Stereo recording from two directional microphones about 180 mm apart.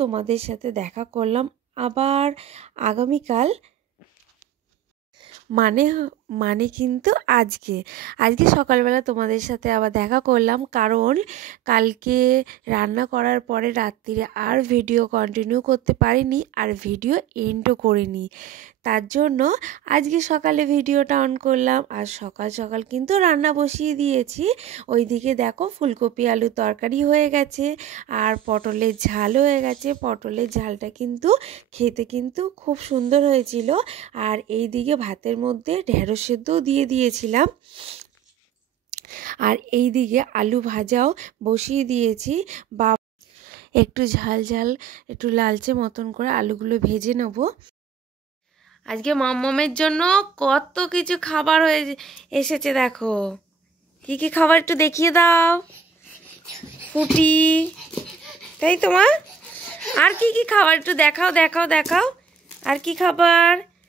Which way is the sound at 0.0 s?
35° right (ahead or behind).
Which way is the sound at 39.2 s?
50° right (ahead or behind).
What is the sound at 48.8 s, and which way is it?
A woman's voice, 5° left (ahead or behind).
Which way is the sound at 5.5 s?
45° right (ahead or behind).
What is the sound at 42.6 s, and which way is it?
Speech, 45° right (ahead or behind).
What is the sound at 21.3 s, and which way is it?
Speech, 45° right (ahead or behind).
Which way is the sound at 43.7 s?
60° right (ahead or behind).